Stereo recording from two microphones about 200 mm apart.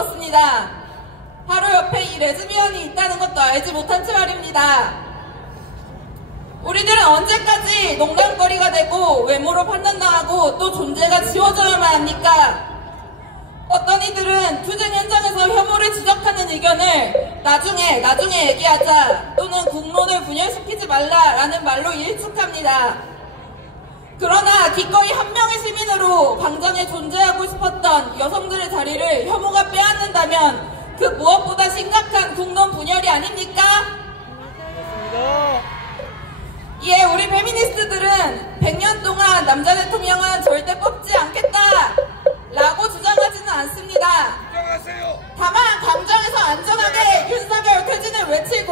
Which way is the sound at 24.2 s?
30° right (ahead or behind).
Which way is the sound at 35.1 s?
50° left (ahead or behind).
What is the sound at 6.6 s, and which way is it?
A woman's voice, 30° right (ahead or behind).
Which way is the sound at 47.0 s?
25° right (ahead or behind).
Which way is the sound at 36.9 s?
30° right (ahead or behind).